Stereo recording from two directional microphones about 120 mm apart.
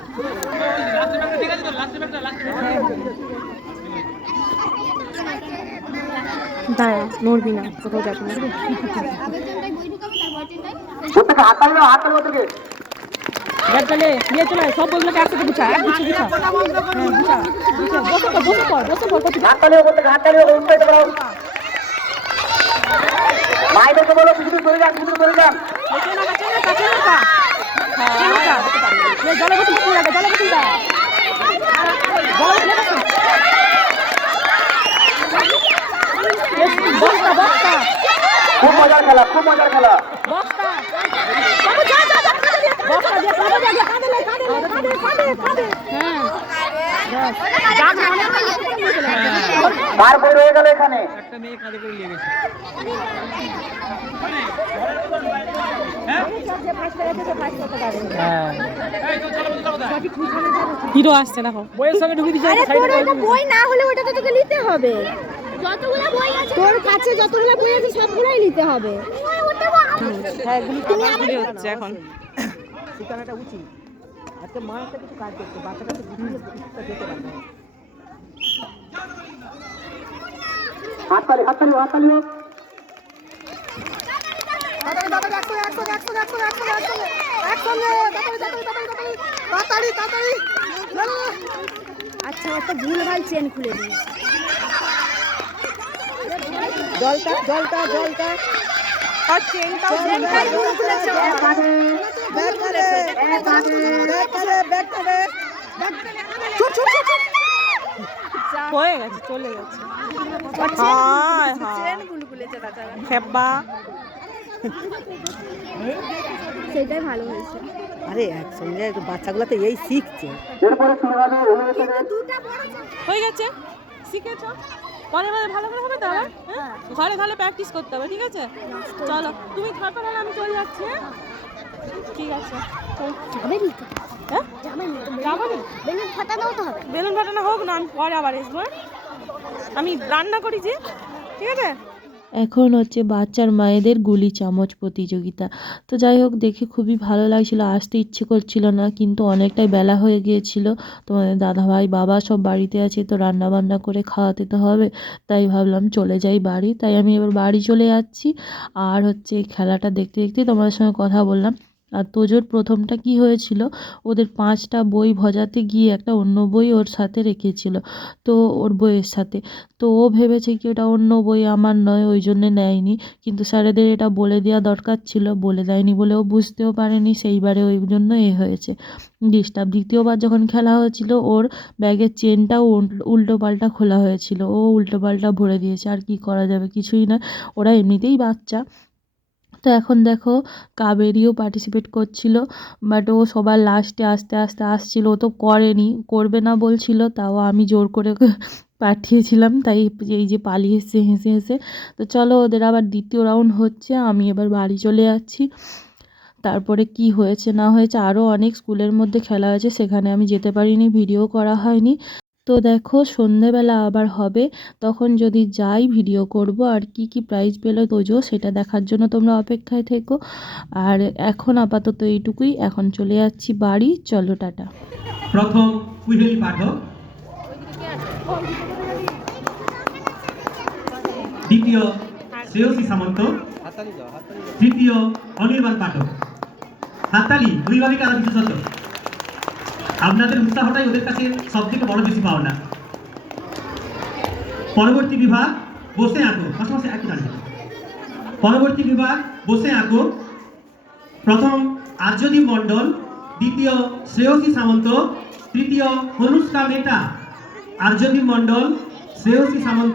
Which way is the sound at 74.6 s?
10° right (ahead or behind).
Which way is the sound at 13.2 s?
35° right (ahead or behind).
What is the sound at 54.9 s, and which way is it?
Speech, 10° right (ahead or behind).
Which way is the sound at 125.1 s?
40° right (ahead or behind).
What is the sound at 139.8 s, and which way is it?
Speech, 20° right (ahead or behind).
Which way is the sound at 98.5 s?
40° right (ahead or behind).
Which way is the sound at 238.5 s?
Centre (ahead or behind).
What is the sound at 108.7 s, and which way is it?
Speech, 25° right (ahead or behind).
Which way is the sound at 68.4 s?
40° right (ahead or behind).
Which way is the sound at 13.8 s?
35° right (ahead or behind).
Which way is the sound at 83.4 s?
30° right (ahead or behind).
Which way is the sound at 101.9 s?
40° right (ahead or behind).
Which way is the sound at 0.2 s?
10° right (ahead or behind).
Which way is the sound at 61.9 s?
20° right (ahead or behind).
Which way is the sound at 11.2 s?
40° right (ahead or behind).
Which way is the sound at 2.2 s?
15° right (ahead or behind).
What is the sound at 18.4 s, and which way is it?
Speech, 35° left (ahead or behind).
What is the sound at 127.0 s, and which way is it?
A woman's voice, 45° right (ahead or behind).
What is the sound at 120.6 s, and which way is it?
A woman's voice, 45° right (ahead or behind).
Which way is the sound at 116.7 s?
25° right (ahead or behind).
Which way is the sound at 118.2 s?
5° right (ahead or behind).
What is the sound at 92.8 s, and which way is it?
Speech, 30° right (ahead or behind).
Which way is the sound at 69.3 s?
15° right (ahead or behind).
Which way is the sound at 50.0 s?
20° right (ahead or behind).